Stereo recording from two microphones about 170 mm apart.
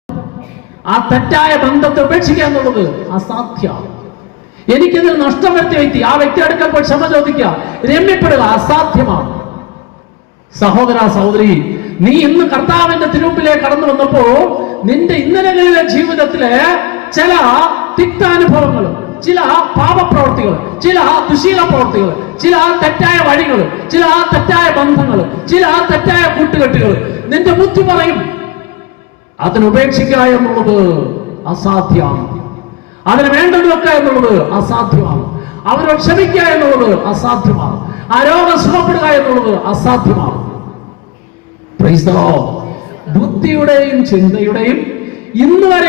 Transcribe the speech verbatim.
ആ തെറ്റായ ബന്ധത്തെ ഉപേക്ഷിക്കുക എന്നുള്ളത് അസാധ്യമാണ്. എനിക്കിതിൽ നഷ്ടം വരുത്തിയ വ്യക്തി, ആ വ്യക്തി അടുക്കൽ ക്ഷമ ചോദിക്കുക, രമ്യപ്പെടുക അസാധ്യമാണ്. സഹോദര സഹോദരി, നീ ഇന്ന് കർത്താവിന്റെ തിരുമുമ്പിലേക്ക് കടന്നു വന്നപ്പോ നിന്റെ ഇന്നലകളിലെ ജീവിതത്തിലെ ചില തിക്താനുഭവങ്ങൾ, ചില പാപപ്രവർത്തികൾ, ചില ദുശീല പ്രവർത്തികൾ, ചില തെറ്റായ വഴികൾ, ചില തെറ്റായ ബന്ധങ്ങൾ, ചില തെറ്റായ കൂട്ടുകെട്ടുകൾ നിന്റെ ബുദ്ധി പറയും അതിനുപേക്ഷിക്കുക എന്നുള്ളത് അസാധ്യമാണ്, അതിന് വേണ്ടത് വെക്കുക എന്നുള്ളത് അസാധ്യമാണ്, അവരോട് ക്ഷമിക്കുക എന്നുള്ളത് അസാധ്യമാണ്, ആ രോഗം സുഖപ്പെടുക എന്നുള്ളത് അസാധ്യമാണ്. Praise the Lord. ബുദ്ധിയുടെയും ചിന്തയുടെയും ഇന്ന് വരെ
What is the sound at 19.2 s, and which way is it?
A man's voice, 50° right (ahead or behind).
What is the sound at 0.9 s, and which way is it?
A man's voice, 50° right (ahead or behind).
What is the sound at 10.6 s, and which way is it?
A man's voice, 50° right (ahead or behind).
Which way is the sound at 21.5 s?
50° right (ahead or behind).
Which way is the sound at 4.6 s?
55° right (ahead or behind).